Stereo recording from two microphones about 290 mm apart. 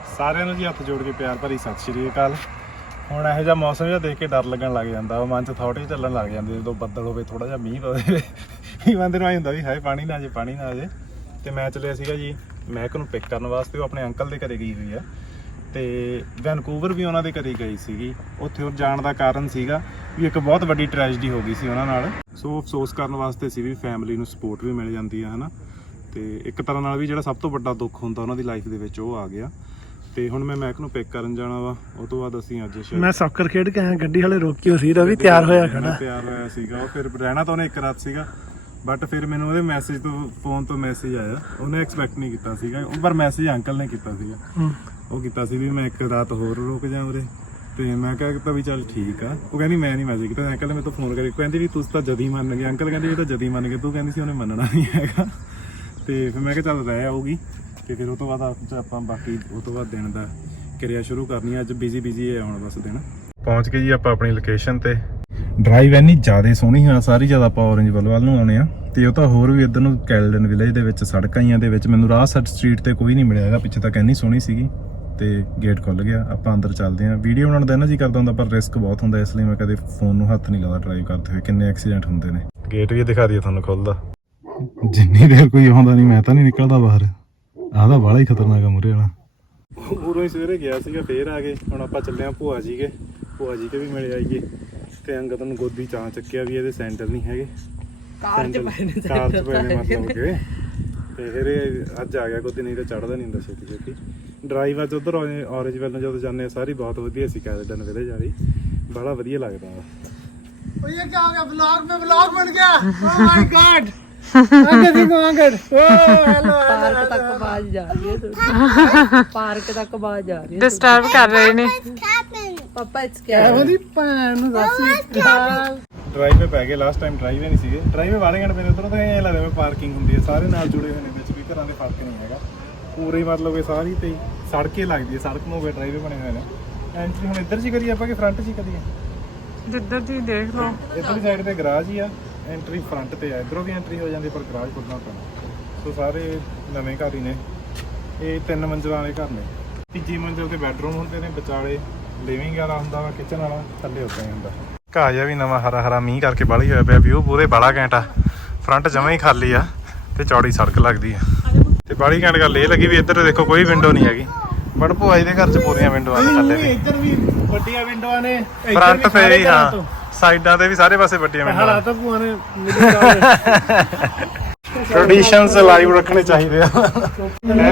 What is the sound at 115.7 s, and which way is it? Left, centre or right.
Speech, right.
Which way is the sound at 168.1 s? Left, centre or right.
Centre.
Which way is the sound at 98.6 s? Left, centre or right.
Left.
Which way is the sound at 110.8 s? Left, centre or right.
Centre.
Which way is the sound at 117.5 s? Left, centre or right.
Centre.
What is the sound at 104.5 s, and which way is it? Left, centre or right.
A man's voice, centre.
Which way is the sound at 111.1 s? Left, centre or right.
Centre.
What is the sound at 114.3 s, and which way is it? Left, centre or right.
Speech, centre.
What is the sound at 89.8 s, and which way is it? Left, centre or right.
A man's voice, centre.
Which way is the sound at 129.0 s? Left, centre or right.
Right.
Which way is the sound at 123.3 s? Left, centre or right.
Right.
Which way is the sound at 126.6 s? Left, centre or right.
Right.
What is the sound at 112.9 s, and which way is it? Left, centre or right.
Speech, centre.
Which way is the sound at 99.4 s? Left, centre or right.
Centre.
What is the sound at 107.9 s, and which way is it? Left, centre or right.
A man's voice, centre.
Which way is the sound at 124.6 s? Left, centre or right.
Centre.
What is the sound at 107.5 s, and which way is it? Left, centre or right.
Speech, centre.